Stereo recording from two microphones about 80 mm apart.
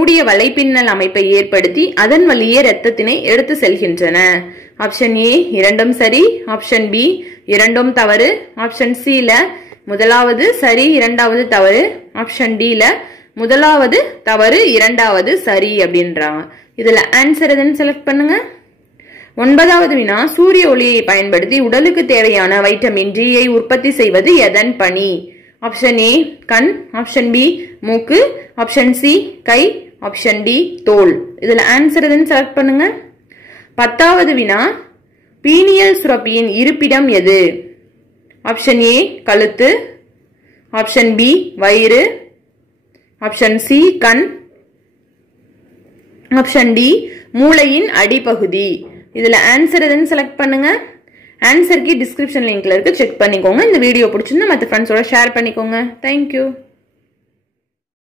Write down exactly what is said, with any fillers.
கூடிய வலைப்பின்னல் அமைப்பை ஏற்படுத்தி அதன் வழியே இரத்தத்தினை எடுத்து செல்கின்றன. ஆப்ஷன் ஏ இரண்டும் சரி, ஆப்ஷன் பி இரண்டும் தவறு, ஆப்ஷன் சி ல முதலாவது சரி இரண்டாவது தவறு, ஆப்ஷன் டி ல முதலாவது தவறு இரண்டாவது சரி அப்படின்றாங்க. இதுல ஆன்சர் எதுன்னு செலக்ட் பண்ணுங்க. ஒன்பதாவது வினா, சூரிய ஒளியை பயன்படுத்தி உடலுக்கு தேவையான வைட்டமின் டியை உற்பத்தி செய்வது எதன் பணி? ஆப்ஷன் ஏ கண், ஆப்ஷன் பி மூக்கு, ஆப்ஷன் சி கை, ஆப்ஷன் டி தோல். இதுல ஆன்சர் எதுன்னு செலக்ட் பண்ணுங்க. பத்தாவது வினா, பீனியல் சுரப்பியின் இருப்பிடம் எது? ஆப்ஷன் ஏ கழுத்து, ஆப்ஷன் பி வயிறு, ஆப்ஷன் சி கண், ஆப்ஷன் டி மூளையின் அடிப்பகுதி. இதுல ஆன்சர் எதுன்னு செலக்ட் பண்ணுங்க. ஆன்சருக்கு டிஸ்கிரிப்ஷன் லிங்க்ல இருக்கு, செக் பண்ணிக்கோங்க. இந்த வீடியோ பிடிச்சிருந்தா மற்ற ஃப்ரெண்ட்ஸோட ஷேர் பண்ணிக்கோங்க. தேங்க்யூ.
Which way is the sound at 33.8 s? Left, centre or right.
Centre.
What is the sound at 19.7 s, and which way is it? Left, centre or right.
A woman's voice, left.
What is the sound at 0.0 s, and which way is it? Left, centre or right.
A woman's voice, left.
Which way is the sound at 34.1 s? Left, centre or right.
Left.